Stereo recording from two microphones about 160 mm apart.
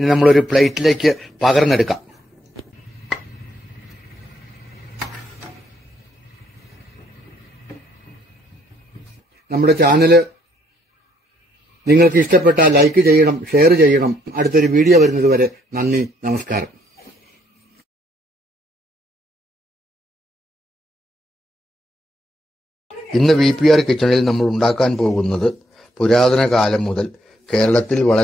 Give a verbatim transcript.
ഇനി നമ്മളൊരു പ്ലേറ്റിലേക്ക് പകർന്നെടുക്കാം. നമ്മുടെ ചാനൽ നിങ്ങൾക്ക് ഇഷ്ടപ്പെട്ടാൽ ലൈക്ക് ചെയ്യണം, ഷെയർ ചെയ്യണം. അടുത്തൊരു വീഡിയോ വരുന്നതുവരെ നന്ദി, നമസ്കാരം. ഇന്ന് വി പി ആർ കിച്ചണിൽ നമ്മൾ ഉണ്ടാക്കാൻ പോകുന്നത് പുരാതന കാലം മുതൽ കേരളത്തിൽ വളരെ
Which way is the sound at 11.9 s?
65° right (ahead or behind).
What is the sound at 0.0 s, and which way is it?
A man's voice, centre (ahead or behind).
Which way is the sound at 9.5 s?
70° right (ahead or behind).